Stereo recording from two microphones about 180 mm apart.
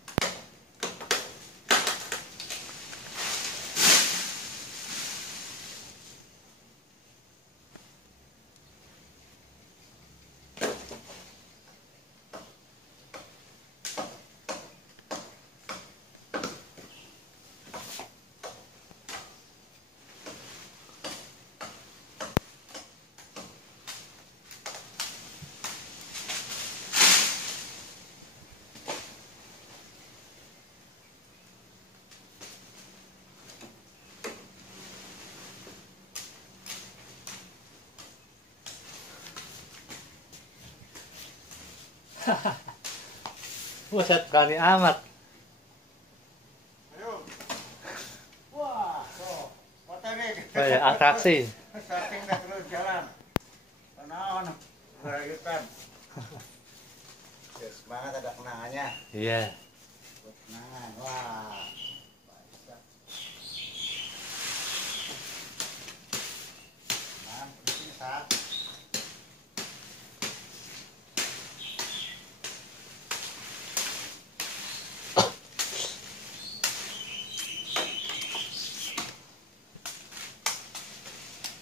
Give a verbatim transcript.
Buset, berani amat. Ayo. Wah, so, poterik. Oh ya, atraksi. Starting dah terus jalan. Tenang, berayutan. Ya, semangat ada kenangannya. Iya. Buat kenangan, wah. Nah, ini saat.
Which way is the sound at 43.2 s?
20° left (ahead or behind).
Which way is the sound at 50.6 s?
10° left (ahead or behind).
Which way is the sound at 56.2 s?
20° left (ahead or behind).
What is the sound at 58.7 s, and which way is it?
Speech, 10° left (ahead or behind).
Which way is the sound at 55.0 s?
10° left (ahead or behind).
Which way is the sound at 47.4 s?
5° left (ahead or behind).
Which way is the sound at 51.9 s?
5° left (ahead or behind).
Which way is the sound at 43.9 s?
25° left (ahead or behind).